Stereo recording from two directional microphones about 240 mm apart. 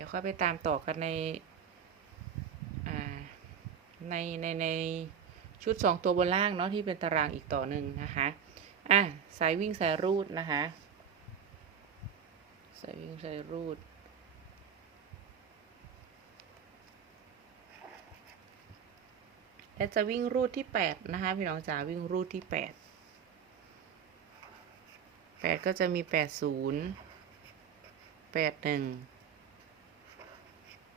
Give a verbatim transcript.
เดี๋ยวค่อยไปตามต่อกันในในในในชุดสองตัวบนล่างเนาะที่เป็นตารางอีกต่อหนึ่งนะคะอ่ะสายวิ่งสายรูดนะคะสายวิ่งสายรูดและจะวิ่งรูดที่แปดนะคะพี่น้องจ๋าวิ่งรูดที่แปดแปดก็จะมีแปดศูนย์แปดหนึ่ง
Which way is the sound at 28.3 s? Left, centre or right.
Right.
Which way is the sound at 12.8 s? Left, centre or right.
Right.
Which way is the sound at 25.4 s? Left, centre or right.
Right.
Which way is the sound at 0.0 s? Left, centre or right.
Right.